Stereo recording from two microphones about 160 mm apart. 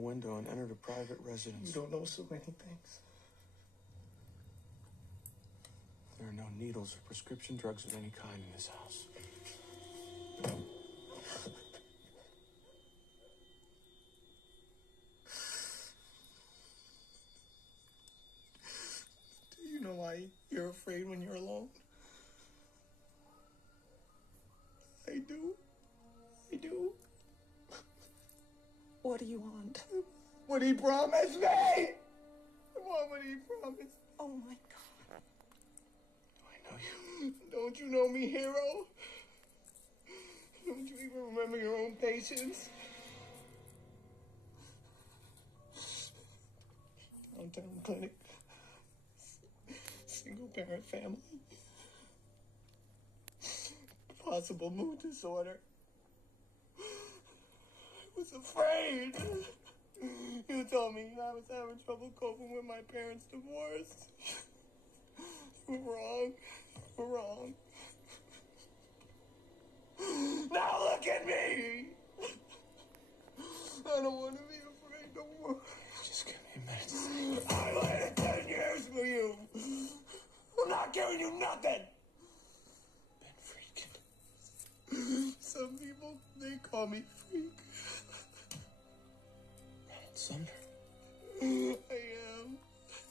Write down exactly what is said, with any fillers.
window and entered a private residence. You don't know so many things. There are no needles or prescription drugs of any kind in this house. Do you know why you're afraid when you're alone? I do. I do. What do you want? What he promised me! I want what he promised. Oh my God. I know you. Don't you know me, hero? Don't you even remember your own patience? Downtown clinic. Single parent family. Possible mood disorder. I was afraid. You told me I was having trouble coping with my parents' divorce. You were wrong. You were wrong. Now look at me! I don't want to be afraid no more. Just give me a minute. I waited ten years for you. I'm not giving you nothing. Ben Friedkin. Some people, they call me Freak. Ronald Sumner. I am.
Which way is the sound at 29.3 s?
5° left (ahead or behind).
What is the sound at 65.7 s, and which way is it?
Music, 15° left (ahead or behind).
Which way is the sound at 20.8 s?
15° left (ahead or behind).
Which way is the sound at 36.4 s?
15° left (ahead or behind).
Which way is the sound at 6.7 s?
15° left (ahead or behind).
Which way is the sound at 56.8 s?
15° left (ahead or behind).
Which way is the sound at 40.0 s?
20° left (ahead or behind).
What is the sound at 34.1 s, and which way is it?
Speech, 15° left (ahead or behind).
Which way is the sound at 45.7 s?
25° left (ahead or behind).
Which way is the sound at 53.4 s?
20° left (ahead or behind).